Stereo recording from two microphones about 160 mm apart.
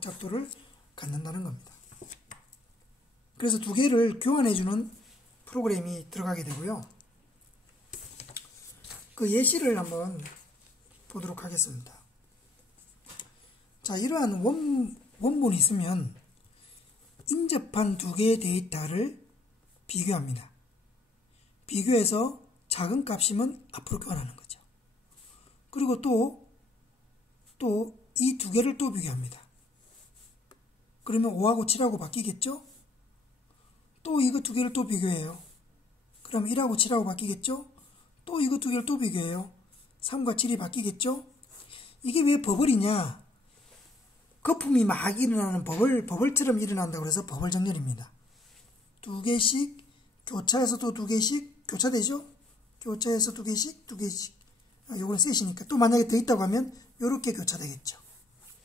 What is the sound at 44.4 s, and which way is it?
A woman's voice, 10° left (ahead or behind).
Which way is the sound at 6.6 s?
15° left (ahead or behind).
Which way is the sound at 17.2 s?
40° left (ahead or behind).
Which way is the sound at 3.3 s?
30° left (ahead or behind).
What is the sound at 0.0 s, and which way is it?
A woman's voice, 35° left (ahead or behind).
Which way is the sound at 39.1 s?
35° left (ahead or behind).